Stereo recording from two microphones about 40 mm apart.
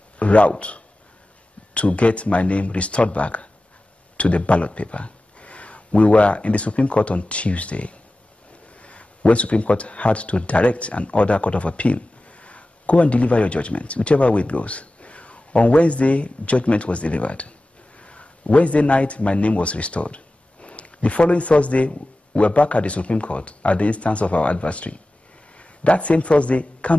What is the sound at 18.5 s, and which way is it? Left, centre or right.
Speech, left.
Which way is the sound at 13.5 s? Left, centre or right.
Left.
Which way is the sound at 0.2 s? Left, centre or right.
Left.